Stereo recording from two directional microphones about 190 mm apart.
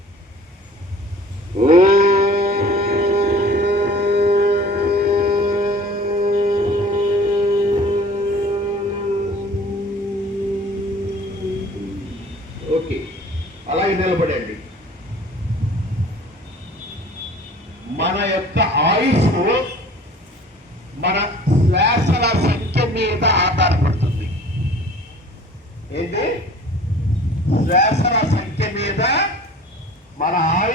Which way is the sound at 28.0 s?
65° left (ahead or behind).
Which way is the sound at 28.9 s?
65° left (ahead or behind).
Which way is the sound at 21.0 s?
65° right (ahead or behind).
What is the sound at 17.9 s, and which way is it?
A man's voice, 65° right (ahead or behind).